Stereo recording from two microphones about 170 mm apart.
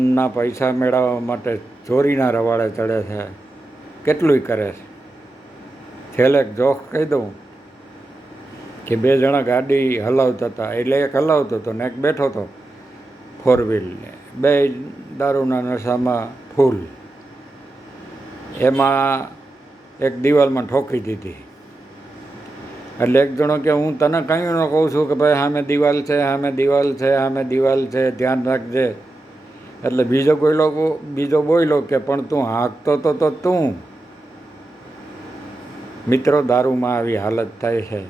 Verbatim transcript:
ના પૈસા મેળવવા માટે ચોરીના રવાડે ચડે છે, કેટલુંય કરે છે. છેલ્લે એક જોક કહી દઉં કે બે જણા ગાડી હલાવતા હતા, એટલે એક હલાવતો હતો ને એક બેઠો હતો ફોર વ્હીલને, બે દારૂના નશામાં ફૂલ. એમાં એક દિવાલમાં ઠોકી દીધી. એટલે એક જણો કે હું તને કંઈ ન કહું છું કે ભાઈ સામે દિવાલ છે, સામે દિવાલ છે, સામે દિવાલ છે, ધ્યાન રાખજે. એટલે બીજો કોઈ લોકો બીજો બોલ્યો કે પણ તું હાંકતો તો તો તું. મિત્રો, દારૂમાં આવી હાલત થાય છે.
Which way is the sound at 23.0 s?
15° left (ahead or behind).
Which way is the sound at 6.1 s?
15° left (ahead or behind).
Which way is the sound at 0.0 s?
15° left (ahead or behind).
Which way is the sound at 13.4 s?
15° left (ahead or behind).